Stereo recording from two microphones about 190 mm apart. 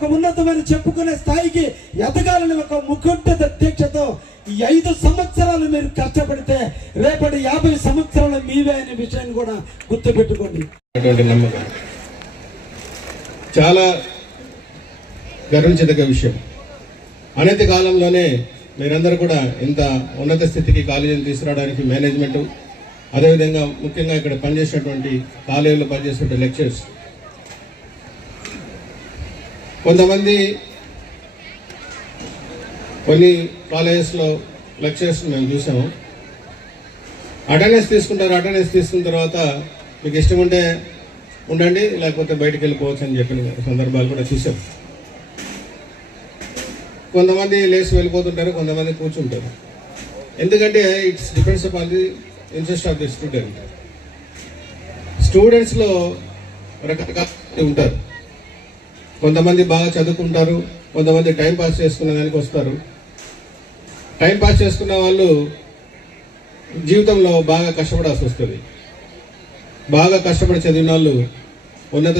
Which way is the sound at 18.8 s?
45° left (ahead or behind).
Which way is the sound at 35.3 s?
55° left (ahead or behind).